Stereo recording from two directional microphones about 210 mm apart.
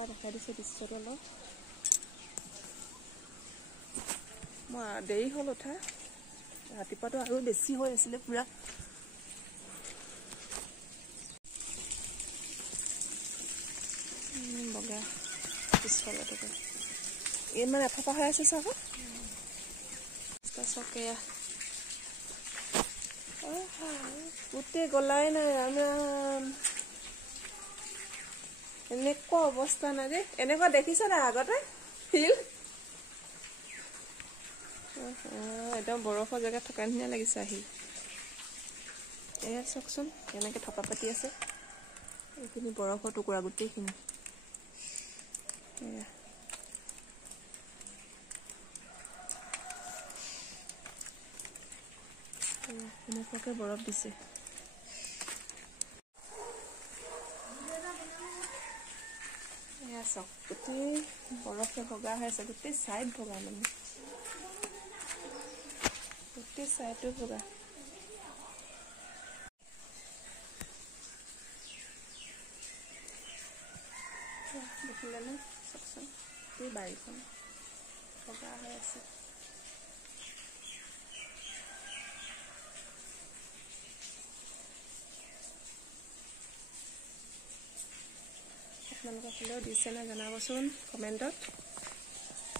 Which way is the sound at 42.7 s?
20° left (ahead or behind).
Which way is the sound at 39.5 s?
5° left (ahead or behind).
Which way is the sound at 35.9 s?
5° left (ahead or behind).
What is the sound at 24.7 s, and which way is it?
Speech, 5° left (ahead or behind).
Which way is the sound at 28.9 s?
Centre (ahead or behind).